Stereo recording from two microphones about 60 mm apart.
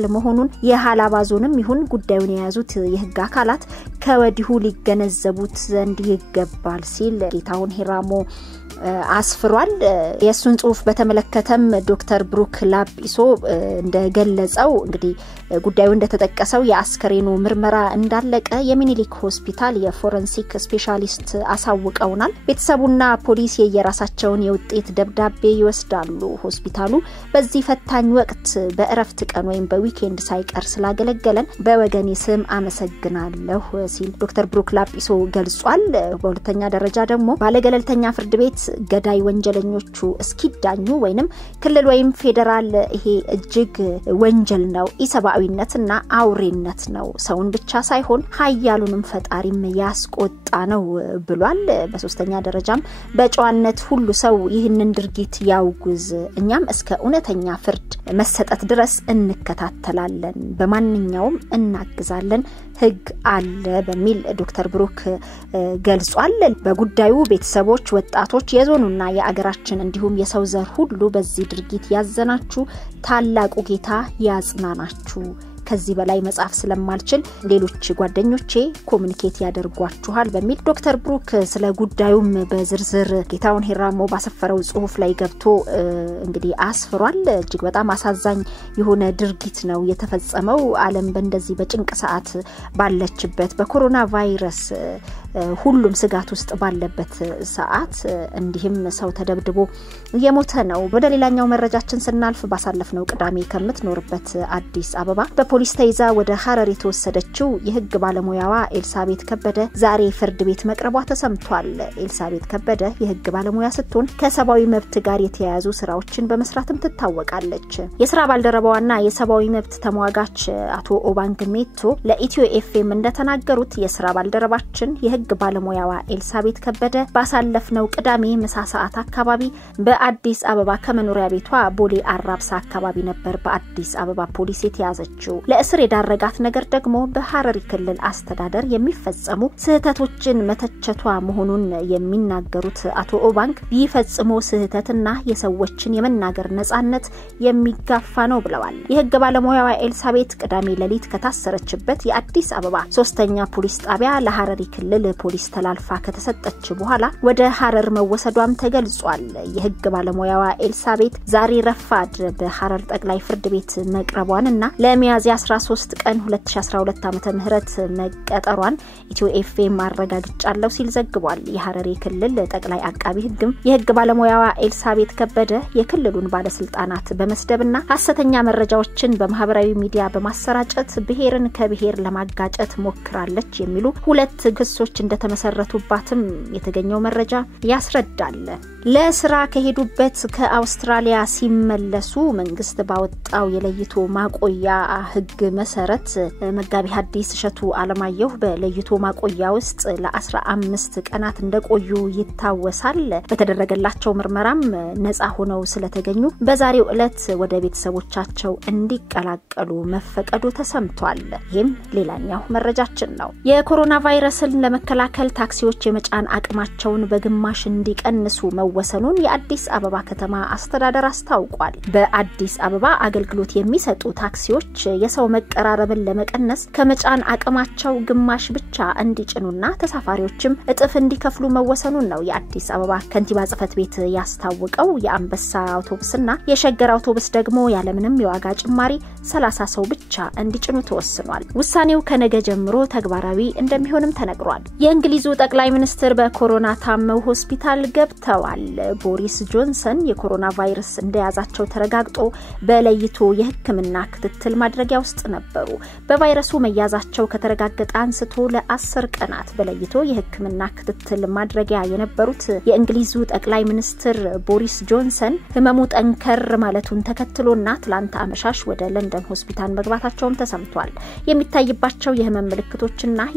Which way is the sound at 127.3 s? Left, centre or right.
Left.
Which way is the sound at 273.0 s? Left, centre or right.
Centre.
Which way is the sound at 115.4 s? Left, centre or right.
Left.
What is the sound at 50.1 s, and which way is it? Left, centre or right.
A woman's voice, left.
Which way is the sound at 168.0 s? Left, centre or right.
Left.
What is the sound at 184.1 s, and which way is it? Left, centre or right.
Speech, left.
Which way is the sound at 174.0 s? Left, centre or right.
Centre.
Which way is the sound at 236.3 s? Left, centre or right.
Left.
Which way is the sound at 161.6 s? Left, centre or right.
Centre.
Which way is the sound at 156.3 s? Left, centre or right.
Centre.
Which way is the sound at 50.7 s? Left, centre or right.
Centre.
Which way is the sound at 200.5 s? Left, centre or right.
Centre.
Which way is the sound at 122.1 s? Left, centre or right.
Left.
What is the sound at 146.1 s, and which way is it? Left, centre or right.
Speech, left.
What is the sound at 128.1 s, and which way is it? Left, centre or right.
A woman's voice, left.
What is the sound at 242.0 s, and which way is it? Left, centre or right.
Speech, centre.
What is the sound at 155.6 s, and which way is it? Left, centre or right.
Speech, left.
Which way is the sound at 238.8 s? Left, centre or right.
Left.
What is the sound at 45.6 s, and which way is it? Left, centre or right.
A woman's voice, centre.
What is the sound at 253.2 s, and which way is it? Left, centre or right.
Speech, centre.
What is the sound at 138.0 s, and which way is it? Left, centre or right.
Speech, left.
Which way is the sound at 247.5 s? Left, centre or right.
Left.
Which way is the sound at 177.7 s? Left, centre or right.
Left.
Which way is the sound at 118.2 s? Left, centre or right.
Left.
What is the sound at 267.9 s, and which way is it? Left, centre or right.
Speech, left.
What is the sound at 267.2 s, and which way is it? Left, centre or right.
A woman's voice, left.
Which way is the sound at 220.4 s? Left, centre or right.
Left.